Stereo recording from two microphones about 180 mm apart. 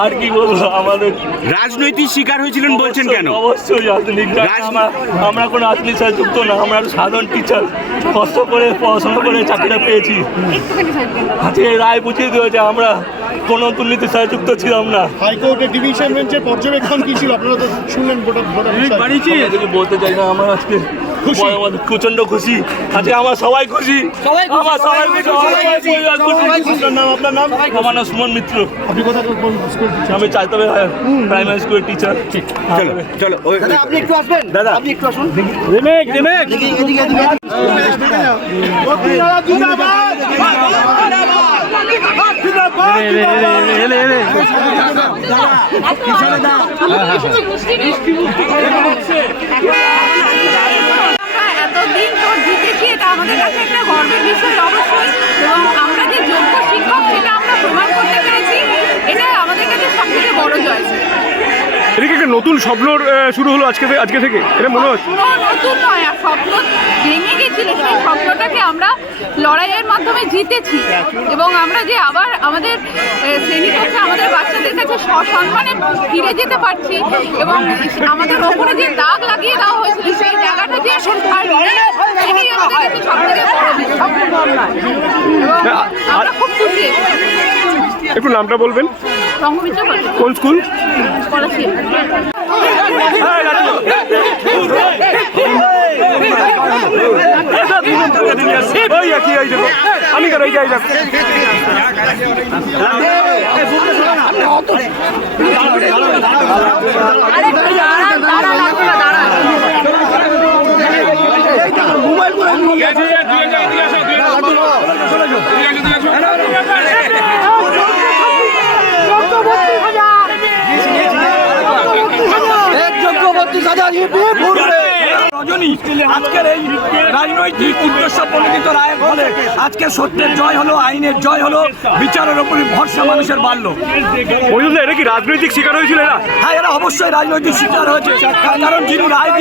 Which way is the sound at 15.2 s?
45° right (ahead or behind).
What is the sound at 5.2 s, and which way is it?
A man's voice, 5° right (ahead or behind).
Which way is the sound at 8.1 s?
Centre (ahead or behind).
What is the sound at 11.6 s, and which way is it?
A man's voice, 5° left (ahead or behind).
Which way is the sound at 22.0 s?
5° left (ahead or behind).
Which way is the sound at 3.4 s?
5° right (ahead or behind).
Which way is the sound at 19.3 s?
5° right (ahead or behind).